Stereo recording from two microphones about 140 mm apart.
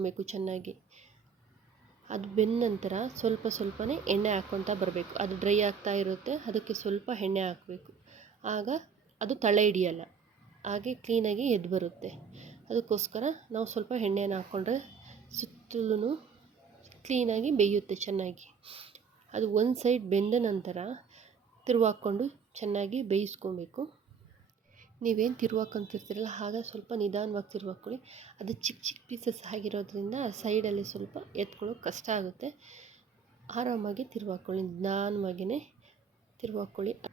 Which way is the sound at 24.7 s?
70° right (ahead or behind).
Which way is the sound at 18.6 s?
40° right (ahead or behind).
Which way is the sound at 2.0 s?
55° right (ahead or behind).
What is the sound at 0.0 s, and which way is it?
Speech, 55° right (ahead or behind).